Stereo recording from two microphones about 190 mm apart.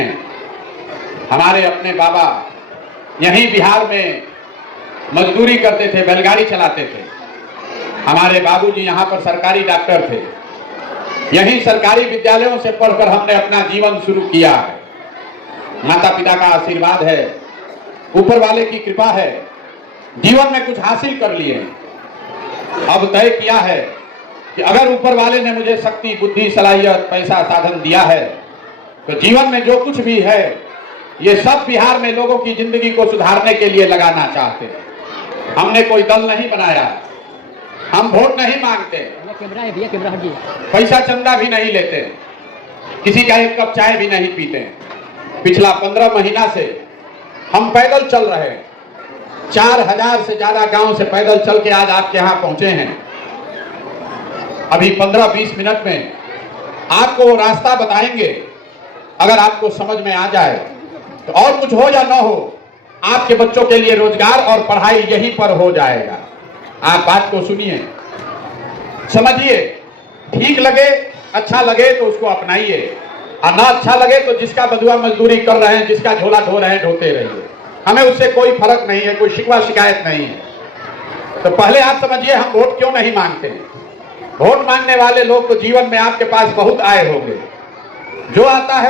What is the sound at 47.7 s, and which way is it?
A man's voice, 15° left (ahead or behind).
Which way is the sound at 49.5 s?
15° left (ahead or behind).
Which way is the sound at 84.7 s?
10° left (ahead or behind).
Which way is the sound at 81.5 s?
10° left (ahead or behind).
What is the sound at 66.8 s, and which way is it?
A man's voice, 15° left (ahead or behind).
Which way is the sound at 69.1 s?
15° left (ahead or behind).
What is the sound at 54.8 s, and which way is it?
A man's voice, 10° left (ahead or behind).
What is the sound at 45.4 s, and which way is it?
A man's voice, 15° left (ahead or behind).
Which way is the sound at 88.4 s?
10° left (ahead or behind).